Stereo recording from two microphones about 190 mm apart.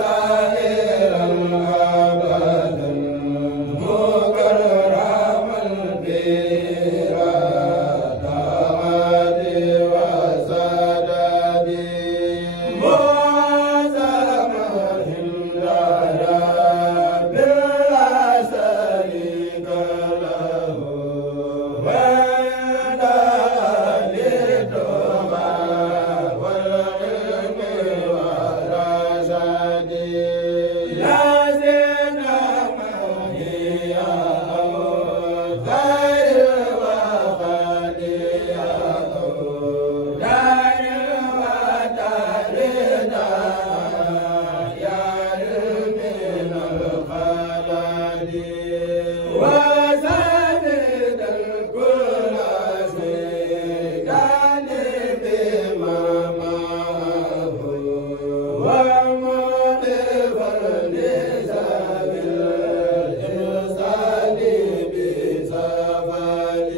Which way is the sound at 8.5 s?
55° right (ahead or behind).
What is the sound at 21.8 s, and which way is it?
Chant, 55° right (ahead or behind).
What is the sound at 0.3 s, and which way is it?
Chant, 55° right (ahead or behind).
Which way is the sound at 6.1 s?
55° right (ahead or behind).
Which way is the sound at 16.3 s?
50° right (ahead or behind).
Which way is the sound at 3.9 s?
55° right (ahead or behind).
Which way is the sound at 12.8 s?
55° right (ahead or behind).